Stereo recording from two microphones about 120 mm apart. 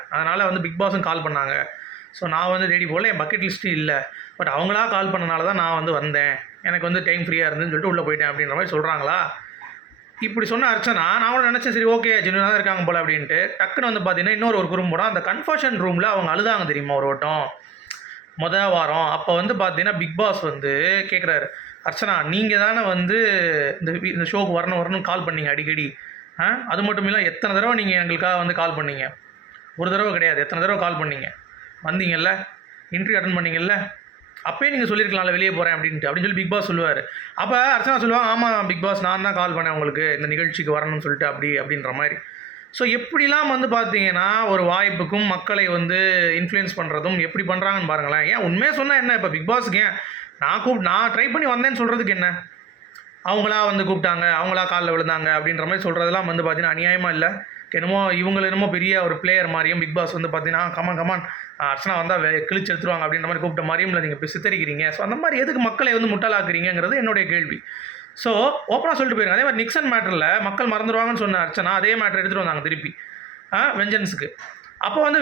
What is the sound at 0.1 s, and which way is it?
Speech, 50° left (ahead or behind).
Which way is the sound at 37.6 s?
45° left (ahead or behind).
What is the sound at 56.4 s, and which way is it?
A man's voice, 45° left (ahead or behind).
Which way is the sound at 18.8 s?
50° left (ahead or behind).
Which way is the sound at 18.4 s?
50° left (ahead or behind).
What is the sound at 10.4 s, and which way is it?
Speech, 50° left (ahead or behind).